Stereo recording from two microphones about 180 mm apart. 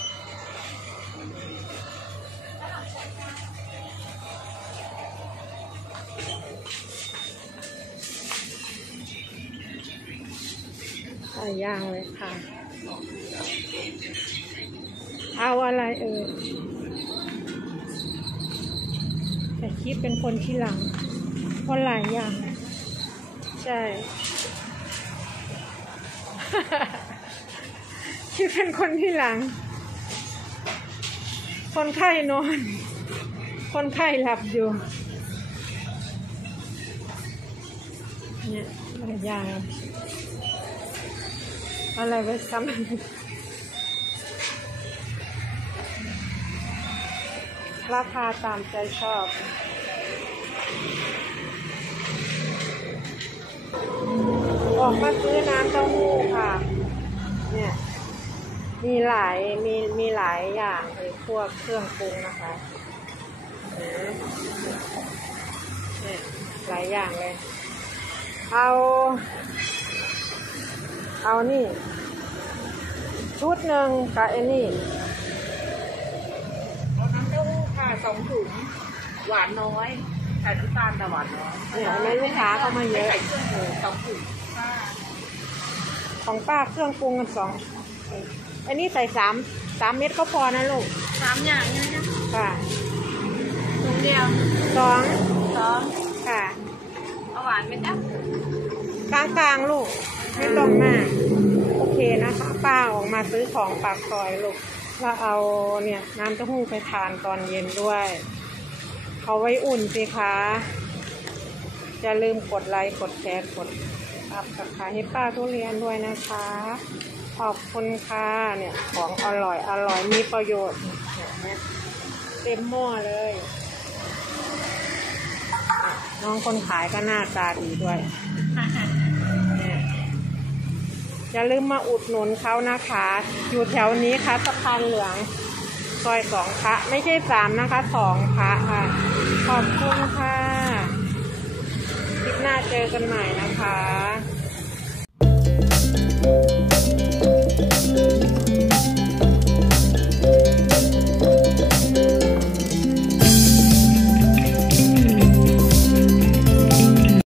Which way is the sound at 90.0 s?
5° left (ahead or behind).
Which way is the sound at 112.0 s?
5° right (ahead or behind).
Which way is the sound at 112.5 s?
5° right (ahead or behind).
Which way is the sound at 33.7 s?
5° right (ahead or behind).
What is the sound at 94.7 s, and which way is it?
Speech, centre (ahead or behind).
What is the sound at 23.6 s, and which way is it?
Speech, 5° right (ahead or behind).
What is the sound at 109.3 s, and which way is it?
Speech, centre (ahead or behind).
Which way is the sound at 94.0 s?
15° right (ahead or behind).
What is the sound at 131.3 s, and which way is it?
Speech, centre (ahead or behind).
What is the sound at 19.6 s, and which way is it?
Speech, 5° right (ahead or behind).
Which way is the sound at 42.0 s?
Centre (ahead or behind).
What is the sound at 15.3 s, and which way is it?
Speech, 5° left (ahead or behind).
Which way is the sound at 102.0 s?
Centre (ahead or behind).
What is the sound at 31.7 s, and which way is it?
A woman's voice, centre (ahead or behind).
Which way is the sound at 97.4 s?
Centre (ahead or behind).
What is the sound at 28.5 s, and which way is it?
A woman's voice, centre (ahead or behind).